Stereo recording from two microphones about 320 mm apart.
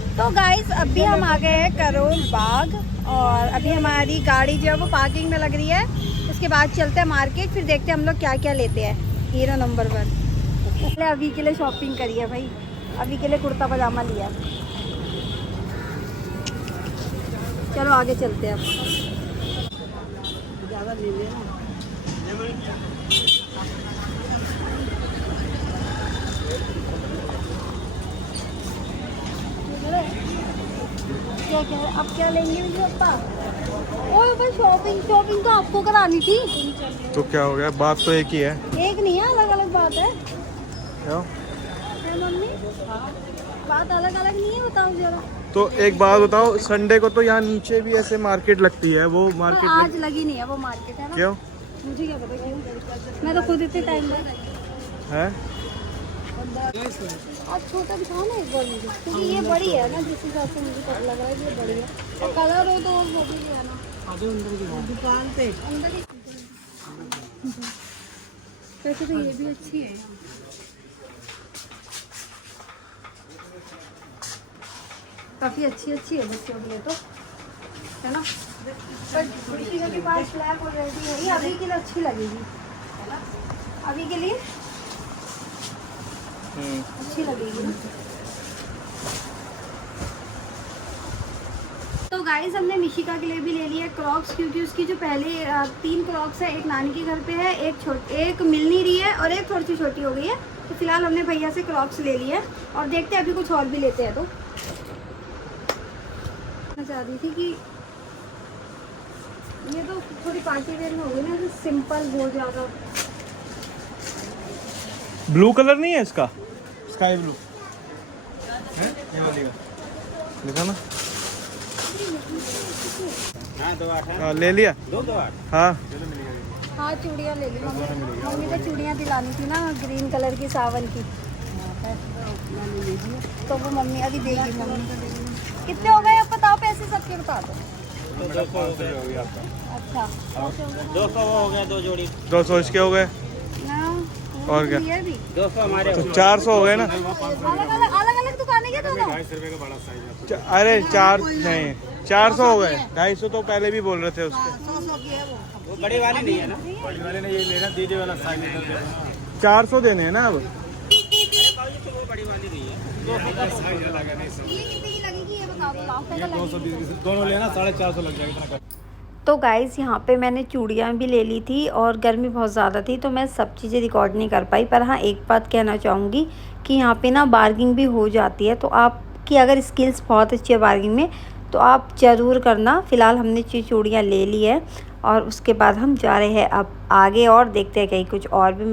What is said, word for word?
तो गाइस अभी हम आ गए हैं करोल बाग और अभी हमारी गाड़ी जो है वो पार्किंग में लग रही है। उसके बाद चलते हैं मार्केट, फिर देखते हैं हम लोग क्या क्या लेते हैं। हीरो नंबर वन पहले अभी के लिए शॉपिंग करी है भाई, अभी के लिए कुर्ता पजामा लिया। चलो आगे चलते हैं। अब ज़्यादा ले लिया ना। क्या क्या है अब क्या लेंगे पापा? ओए बस शॉपिंग शॉपिंग तो आपको करानी थी। तो क्या हो गया, बात तो एक ही है। एक नहीं है, अलग अलग बात है। क्या है मम्मी? बात अलग अलग नहीं है, बताओ जरा। तो एक बात बताओ, संडे को तो यहाँ नीचे भी ऐसे मार्केट लगती है, वो मार्केट तो आज लग... लगी नहीं है वो मार्केट, है ना? क्यों? मुझे क्या पता क्यों, मैं तो खुद इतने टाइम है। आज छोटा दिखाओ ना एक बार मुझे, क्योंकि ये बड़ी है ना, जिस हिसाब से मुझे पता लग रहा है कि ये बड़ी है। और कलर हो तो वो भी है ना। आगे अंदर की दुकान पे अंदर ही वैसे तो ये भी अच्छी है। काफी अच्छी अच्छी है बच्चों के लिए तो, है ना? पर के पास ब्लैक ऑलरेडी है, ये अभी के लिए अच्छी लगेगी, है ना? अभी के लिए अच्छी लगेगी ना। तो गाइस हमने मिशिका के लिए भी ले लिया क्रॉक्स, क्योंकि उसकी जो पहले तीन क्रॉक्स है, एक नानी के घर पे है, एक छोटी एक मिल नहीं रही है और एक थोड़ी सी छोटी हो गई है। तो फिलहाल हमने भैया से क्रॉक्स ले लिए और देखते हैं अभी कुछ और भी लेते हैं। तो मैं चाह रही थी कि ये तो थोड़ी पार्टी वेयर में हो गई ना, तो सिंपल हो ज़्यादा। ब्लू कलर नहीं है इसका, स्काई ब्लू है ये वाली का, देखा ना? हाँ दो आठ है, ले लिया दो दो आठ। हाँ हाँ चूड़ियाँ ले ली मम्मी, मम्मी को चूड़ियाँ दिलानी थी ना ग्रीन कलर की सावन की, तो वो मम्मी अभी देगी। मम्मी कितने हो गए अब बताओ, पैसे सबके बता दो। दो सौ हो गए आपका। अच्छा दो सौ हो गया, दो जोड़ी दो सौ इसके हो गए और क्या दो सौ हमारे, तो चार सौ हो गए ना। अलग अलग अलग अलग दुकानें क्या दोनों? ढाई सौ रुपए का बड़ा साइज। अरे चार नहीं चार सौ हो गए, ढाई सौ तो पहले भी बोल रहे थे उसके। सौ सौ की है वो, वो बड़े वाले नहीं है ना, बड़े वाले ने ये लेना दीदी वाला साइज चार सौ देने हैं ना अब। तो वो बड़ी वाली नहीं है, दो सौ का साइज लगा नहीं। ये कितनी की लगेगी ये बताओ? दो सौ बीस दोनों लेना, साढ़े चार सौ लग जाएगा। तो गाइज़ यहाँ पे मैंने चूड़ियाँ भी ले ली थी और गर्मी बहुत ज़्यादा थी तो मैं सब चीज़ें रिकॉर्ड नहीं कर पाई। पर हाँ एक बात कहना चाहूँगी कि यहाँ पे ना बार्गिंग भी हो जाती है, तो आपकी अगर स्किल्स बहुत अच्छी है बार्गिंग में तो आप ज़रूर करना। फ़िलहाल हमने चूड़ियाँ ले ली है और उसके बाद हम जा रहे हैं अब आगे और देखते हैं कहीं कुछ और भी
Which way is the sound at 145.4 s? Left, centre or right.
Left.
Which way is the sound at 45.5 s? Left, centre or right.
Centre.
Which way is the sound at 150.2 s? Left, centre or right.
Centre.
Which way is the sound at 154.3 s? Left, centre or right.
Right.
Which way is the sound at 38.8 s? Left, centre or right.
Left.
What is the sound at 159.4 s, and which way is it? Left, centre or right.
Speech, centre.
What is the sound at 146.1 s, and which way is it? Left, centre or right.
Speech, centre.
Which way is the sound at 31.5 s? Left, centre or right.
Centre.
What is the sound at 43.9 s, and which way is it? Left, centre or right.
Speech, left.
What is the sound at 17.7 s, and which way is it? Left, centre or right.
Speech, centre.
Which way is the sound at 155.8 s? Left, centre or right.
Left.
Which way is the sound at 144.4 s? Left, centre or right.
Centre.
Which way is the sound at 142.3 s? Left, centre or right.
Centre.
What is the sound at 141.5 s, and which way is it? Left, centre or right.
Speech, left.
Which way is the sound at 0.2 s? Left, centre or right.
Centre.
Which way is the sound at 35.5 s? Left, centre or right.
Centre.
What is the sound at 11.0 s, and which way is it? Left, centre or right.
Speech, centre.